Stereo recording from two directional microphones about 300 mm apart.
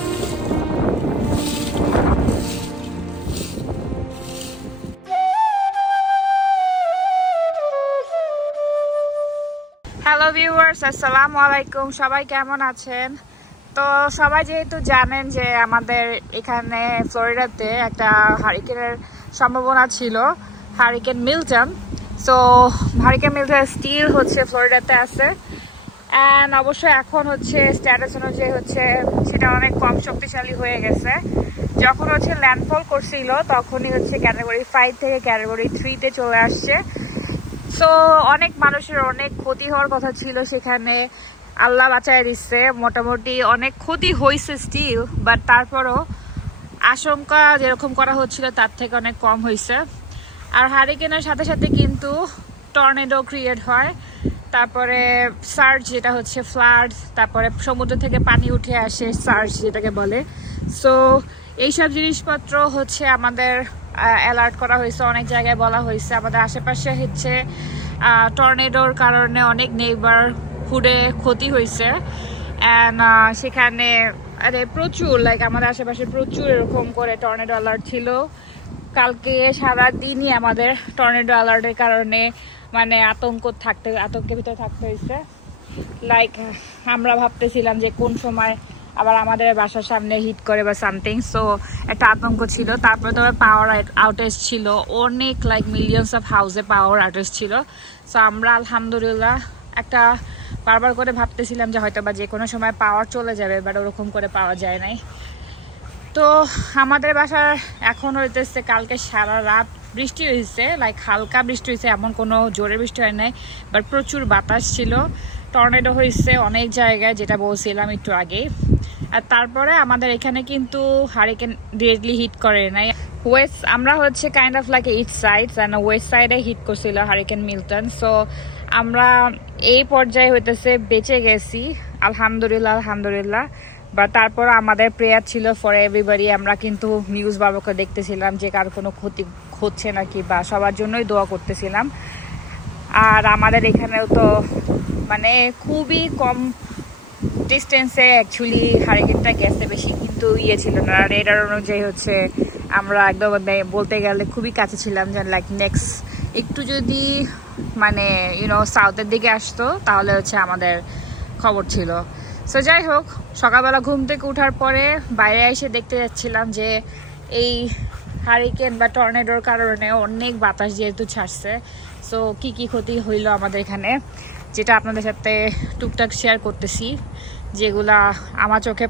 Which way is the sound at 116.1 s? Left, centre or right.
Right.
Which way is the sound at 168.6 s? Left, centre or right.
Centre.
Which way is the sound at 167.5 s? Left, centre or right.
Right.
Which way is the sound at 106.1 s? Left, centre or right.
Centre.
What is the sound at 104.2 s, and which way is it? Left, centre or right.
Speech, right.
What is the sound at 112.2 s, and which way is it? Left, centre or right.
Speech, right.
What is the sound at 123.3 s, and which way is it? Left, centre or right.
Speech, centre.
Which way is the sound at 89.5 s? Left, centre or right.
Centre.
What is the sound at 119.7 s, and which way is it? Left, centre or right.
Speech, centre.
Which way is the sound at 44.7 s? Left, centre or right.
Centre.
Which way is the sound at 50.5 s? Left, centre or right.
Centre.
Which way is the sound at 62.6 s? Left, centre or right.
Centre.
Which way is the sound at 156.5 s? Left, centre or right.
Centre.